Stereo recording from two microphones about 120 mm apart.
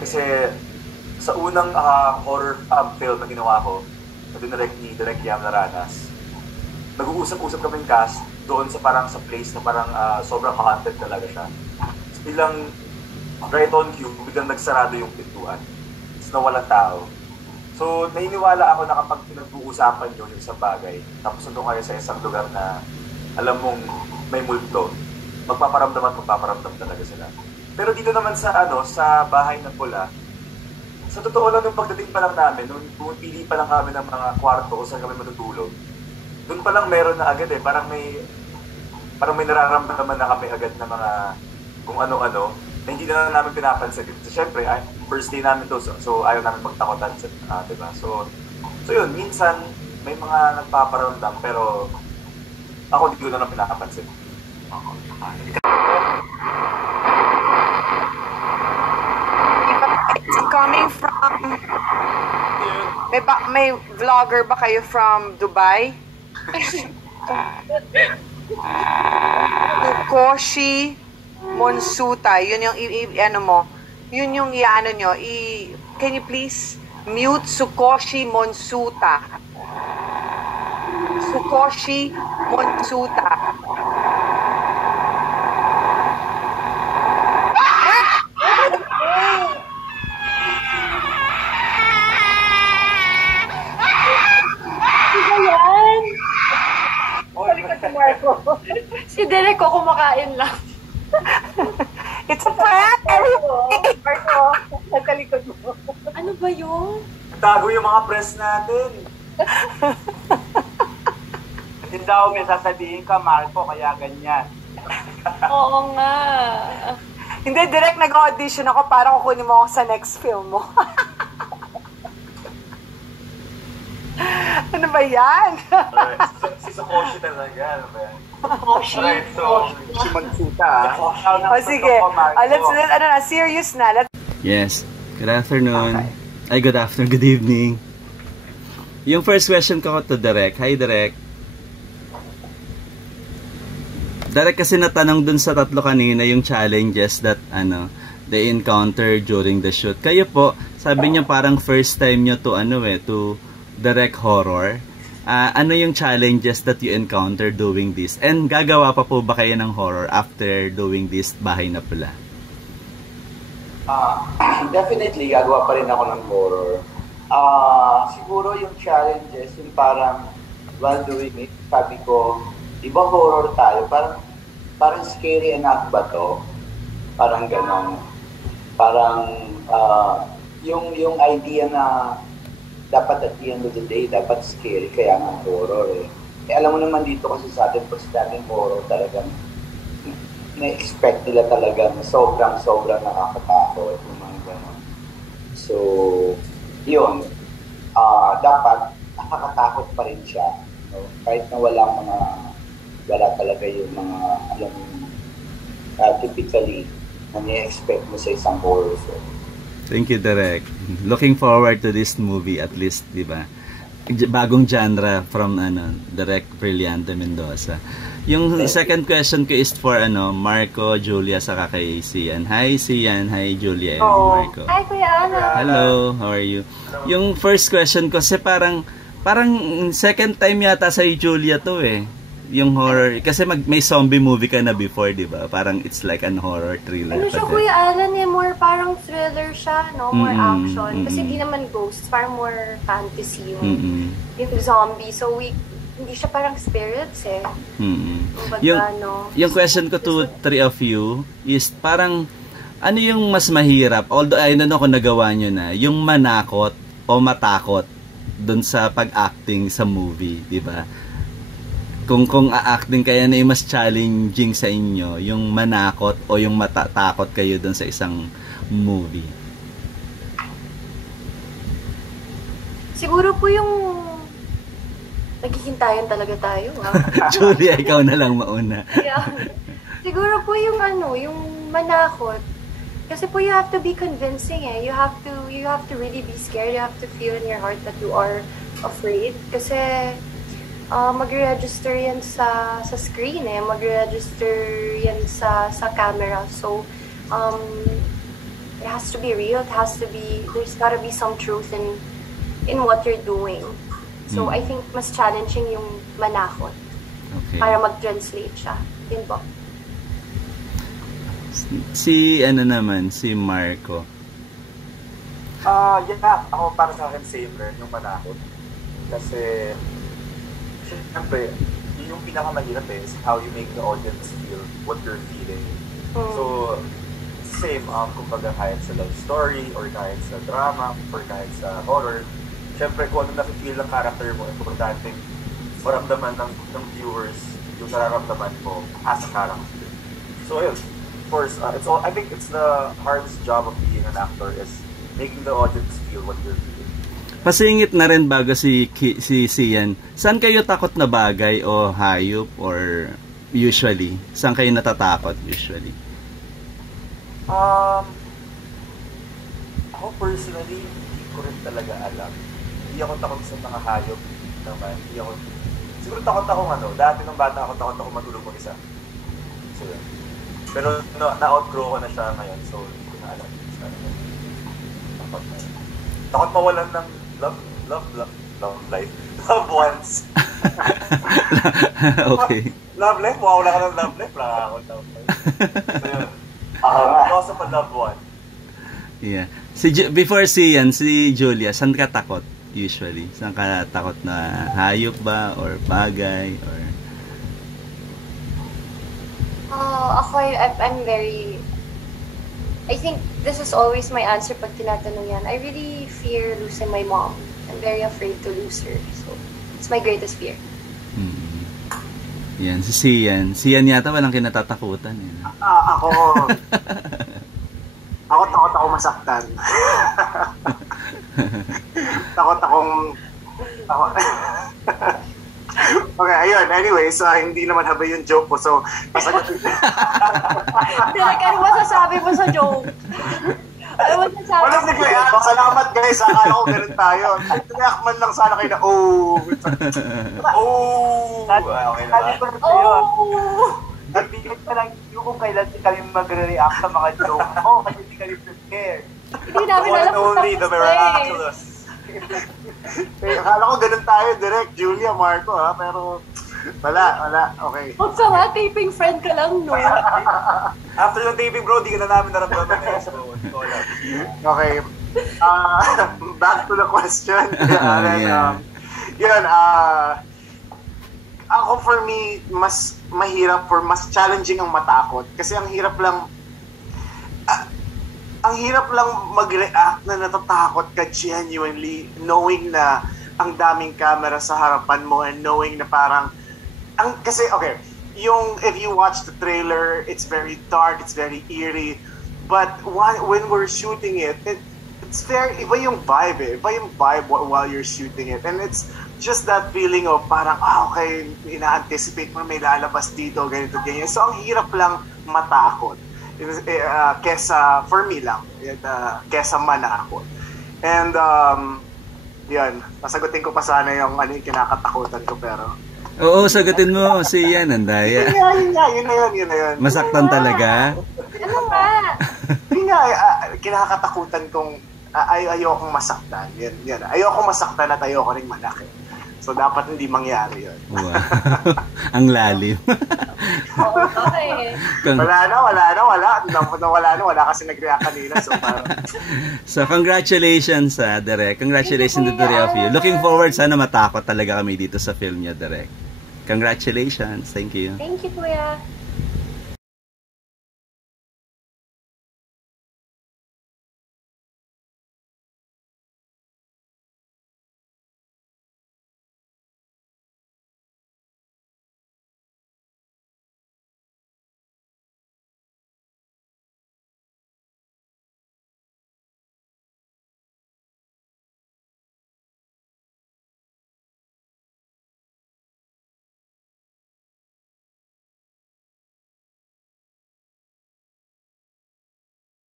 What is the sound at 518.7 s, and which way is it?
Speech, 5° left (ahead or behind).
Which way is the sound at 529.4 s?
5° left (ahead or behind).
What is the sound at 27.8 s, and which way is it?
A man's voice, 10° left (ahead or behind).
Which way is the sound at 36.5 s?
10° left (ahead or behind).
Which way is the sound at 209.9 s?
25° right (ahead or behind).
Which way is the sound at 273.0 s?
15° left (ahead or behind).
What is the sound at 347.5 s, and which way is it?
Speech, 25° right (ahead or behind).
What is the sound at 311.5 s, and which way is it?
Speech, 30° right (ahead or behind).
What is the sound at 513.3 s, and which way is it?
Speech, 5° left (ahead or behind).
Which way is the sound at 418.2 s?
5° left (ahead or behind).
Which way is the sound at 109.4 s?
5° left (ahead or behind).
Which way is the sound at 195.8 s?
5° left (ahead or behind).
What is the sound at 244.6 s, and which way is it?
A woman's voice, 10° left (ahead or behind).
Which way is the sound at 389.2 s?
30° right (ahead or behind).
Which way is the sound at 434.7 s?
5° left (ahead or behind).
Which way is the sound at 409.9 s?
10° left (ahead or behind).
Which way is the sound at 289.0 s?
20° left (ahead or behind).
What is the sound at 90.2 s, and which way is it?
Cat, 10° left (ahead or behind).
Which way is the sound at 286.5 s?
15° left (ahead or behind).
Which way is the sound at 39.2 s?
10° left (ahead or behind).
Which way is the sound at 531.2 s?
25° right (ahead or behind).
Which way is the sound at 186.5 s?
10° left (ahead or behind).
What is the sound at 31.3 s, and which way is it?
A man's voice, 10° left (ahead or behind).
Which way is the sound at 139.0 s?
30° right (ahead or behind).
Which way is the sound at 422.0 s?
10° left (ahead or behind).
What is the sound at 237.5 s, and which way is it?
Child singing, 25° left (ahead or behind).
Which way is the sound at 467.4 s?
25° right (ahead or behind).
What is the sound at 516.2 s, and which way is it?
Speech, 30° right (ahead or behind).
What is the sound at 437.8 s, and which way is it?
A man's voice, 5° left (ahead or behind).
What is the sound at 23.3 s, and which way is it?
A man's voice, 15° left (ahead or behind).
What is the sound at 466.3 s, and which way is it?
Speech, 5° left (ahead or behind).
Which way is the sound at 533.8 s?
5° left (ahead or behind).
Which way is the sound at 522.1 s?
25° right (ahead or behind).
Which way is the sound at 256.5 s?
35° right (ahead or behind).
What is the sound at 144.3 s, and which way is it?
Speech, 25° right (ahead or behind).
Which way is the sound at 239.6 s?
10° left (ahead or behind).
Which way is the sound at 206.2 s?
10° left (ahead or behind).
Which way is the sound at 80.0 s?
10° left (ahead or behind).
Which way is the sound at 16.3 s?
15° left (ahead or behind).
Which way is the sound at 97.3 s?
5° right (ahead or behind).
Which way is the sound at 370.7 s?
5° left (ahead or behind).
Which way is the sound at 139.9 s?
25° right (ahead or behind).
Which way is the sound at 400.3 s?
10° left (ahead or behind).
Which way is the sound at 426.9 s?
25° left (ahead or behind).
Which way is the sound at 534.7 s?
30° right (ahead or behind).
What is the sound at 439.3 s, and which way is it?
Speech, 25° right (ahead or behind).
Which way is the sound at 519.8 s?
30° right (ahead or behind).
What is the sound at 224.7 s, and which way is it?
Speech, 20° left (ahead or behind).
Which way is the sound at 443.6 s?
5° left (ahead or behind).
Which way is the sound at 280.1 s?
10° left (ahead or behind).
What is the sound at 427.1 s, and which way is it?
A man's voice, 5° left (ahead or behind).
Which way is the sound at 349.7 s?
30° right (ahead or behind).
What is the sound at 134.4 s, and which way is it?
Speech, 20° right (ahead or behind).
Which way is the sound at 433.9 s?
5° left (ahead or behind).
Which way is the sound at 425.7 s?
5° left (ahead or behind).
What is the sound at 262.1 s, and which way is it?
Speech, 30° right (ahead or behind).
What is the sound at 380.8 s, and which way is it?
Speech, 25° right (ahead or behind).